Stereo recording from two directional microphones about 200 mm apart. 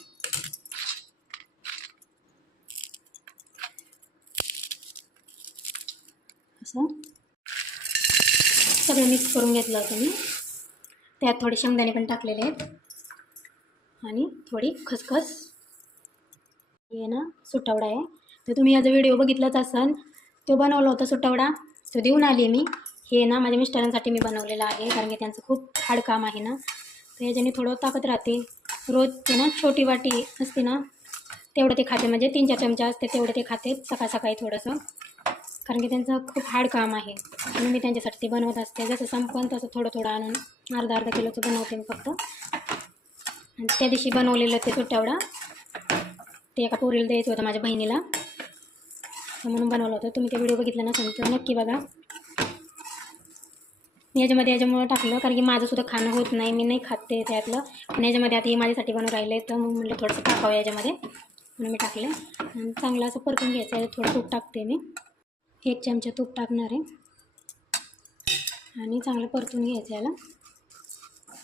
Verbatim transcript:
असं सगळं मिक्स करून घेतलं होतं मी. त्यात थोडे शेंगदाणे पण टाकलेले आहेत आणि थोडी खसखस. हे ना सुटवडा आहे, तर तुम्ही याचा व्हिडिओ बघितलाच असाल, तो बनवला होता सुटवडा, तो देऊन आली मी. हे ना माझ्या मिस्टरांसाठी मी बनवलेला आहे, कारण की त्यांचं खूप हाडकाम आहे ना, तर याच्याने थोडं ताकद राहते. रोज ते ना छोटी वाटी असते ना तेवढं ते खाते, म्हणजे तीन चार चमचा असते तेवढं ते खाते सकाळ सकाळी थोडंसं, कारण की त्यांचं खूप हाडकाम आहे म्हणून मी त्यांच्यासाठी ते बनवत असते. जसं संपन तसं थोडं थोडं आणून अर्धा अर्धा किलोचं बनवते मी फक्त. आणि त्या दिवशी बनवलेलं ते सुटवडा ते एका पोरीला द्यायचं होतं माझ्या बहिणीला, म्हणून बनवलं होतं. तुम्ही ते व्हिडिओ बघितला नसेल तर नक्की बघा. मी याच्यामध्ये याच्यामुळं टाकलं कारण की माझंसुद्धा खाणं होत नाही, मी नाही खाते त्यातलं, पण याच्यामध्ये आता हे माझ्यासाठी बनवून राहिले तर मग म्हटलं थोडंसं टाकावं याच्यामध्ये, म्हणून मी टाकलं. आणि चांगलं असं परतून घ्यायचं आहे. थोडं तूप टाकते मी, एक चमचा तूप टाकणार आहे आणि चांगलं परतून घ्यायचं याला.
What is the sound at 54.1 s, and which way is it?
Speech, 10° left (ahead or behind).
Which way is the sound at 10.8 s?
10° left (ahead or behind).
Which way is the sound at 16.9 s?
Centre (ahead or behind).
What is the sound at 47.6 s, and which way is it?
Speech, 5° left (ahead or behind).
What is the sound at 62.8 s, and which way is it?
A woman's voice, 5° left (ahead or behind).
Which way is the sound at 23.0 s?
10° left (ahead or behind).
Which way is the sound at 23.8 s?
5° left (ahead or behind).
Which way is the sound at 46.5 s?
5° left (ahead or behind).